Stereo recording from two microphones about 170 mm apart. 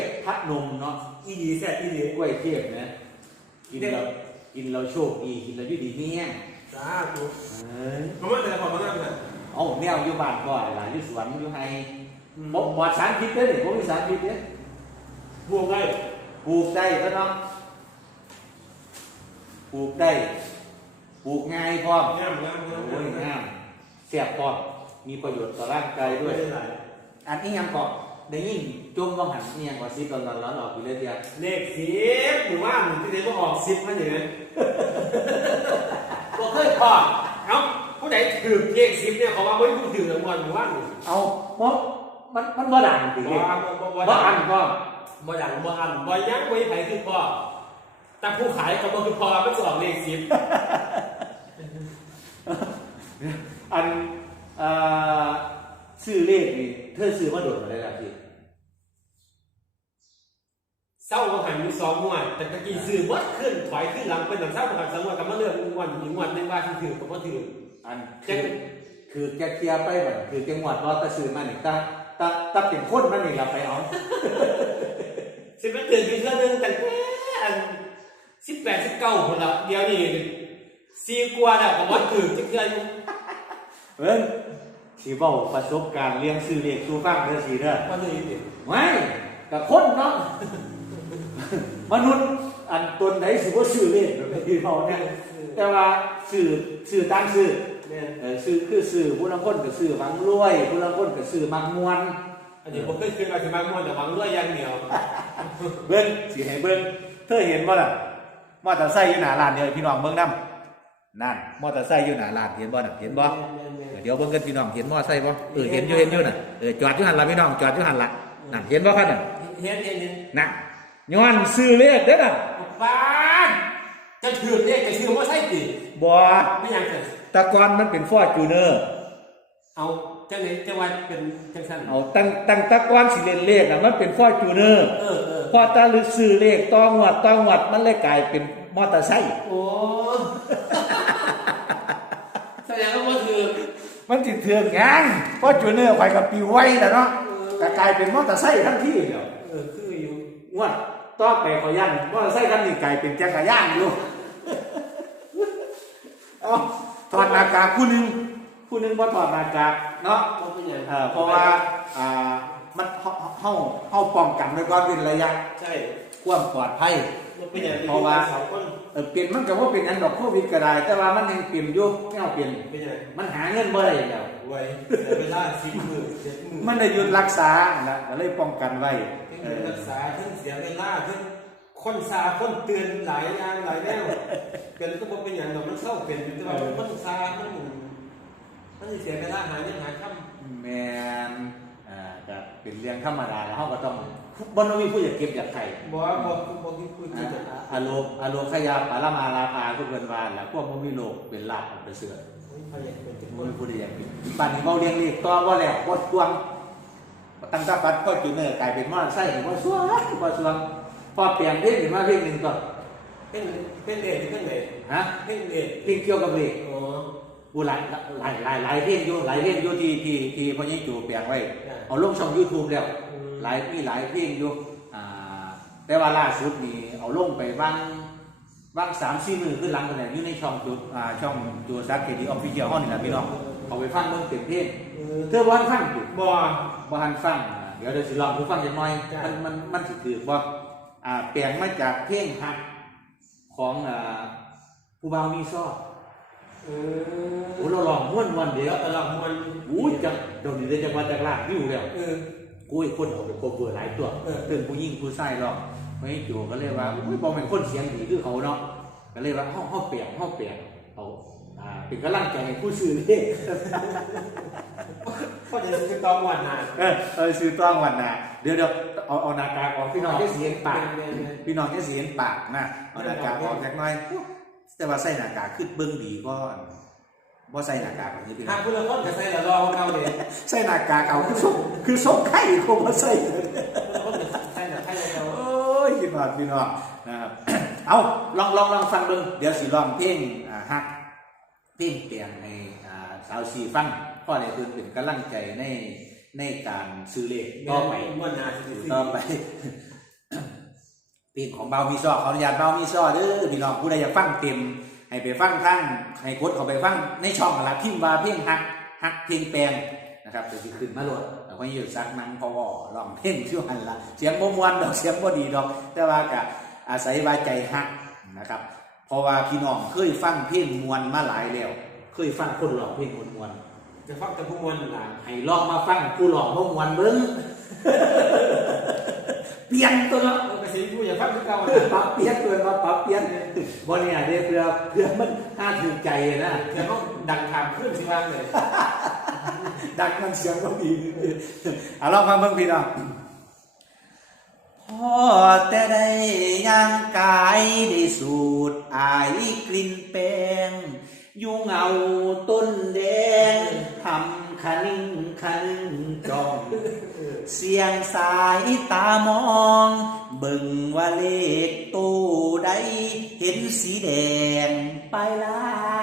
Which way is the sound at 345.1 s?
5° right (ahead or behind).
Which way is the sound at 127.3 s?
80° left.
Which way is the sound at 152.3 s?
10° right (ahead or behind).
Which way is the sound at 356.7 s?
15° left (ahead or behind).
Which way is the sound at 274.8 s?
15° right (ahead or behind).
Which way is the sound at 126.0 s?
70° left (ahead or behind).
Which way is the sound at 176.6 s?
20° right (ahead or behind).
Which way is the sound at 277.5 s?
15° right (ahead or behind).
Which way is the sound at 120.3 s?
90° left.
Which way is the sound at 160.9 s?
15° right (ahead or behind).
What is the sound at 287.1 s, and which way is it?
A man's voice, 10° right (ahead or behind).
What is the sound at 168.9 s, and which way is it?
A man's voice, 20° right (ahead or behind).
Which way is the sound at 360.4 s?
15° right (ahead or behind).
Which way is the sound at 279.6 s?
15° right (ahead or behind).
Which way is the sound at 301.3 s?
15° right (ahead or behind).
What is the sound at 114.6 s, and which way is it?
A man's voice, 80° left.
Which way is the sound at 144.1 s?
10° right (ahead or behind).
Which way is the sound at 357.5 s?
15° right (ahead or behind).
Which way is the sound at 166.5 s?
25° right (ahead or behind).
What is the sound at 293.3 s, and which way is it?
A man's voice, 15° right (ahead or behind).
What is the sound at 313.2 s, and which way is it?
A man's voice, 15° right (ahead or behind).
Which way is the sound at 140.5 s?
70° left (ahead or behind).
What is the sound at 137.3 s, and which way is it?
A man's voice, 70° left (ahead or behind).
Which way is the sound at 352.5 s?
15° right (ahead or behind).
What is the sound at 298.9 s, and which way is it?
A man's voice, 15° right (ahead or behind).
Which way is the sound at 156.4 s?
20° right (ahead or behind).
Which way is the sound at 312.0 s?
20° right (ahead or behind).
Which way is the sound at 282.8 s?
15° right (ahead or behind).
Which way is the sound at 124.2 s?
15° left (ahead or behind).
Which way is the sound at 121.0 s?
80° left.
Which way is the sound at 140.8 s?
80° left.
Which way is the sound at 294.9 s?
15° right (ahead or behind).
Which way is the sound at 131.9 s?
70° left (ahead or behind).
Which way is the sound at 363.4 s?
15° right (ahead or behind).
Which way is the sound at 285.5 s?
10° right (ahead or behind).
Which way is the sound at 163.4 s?
25° right (ahead or behind).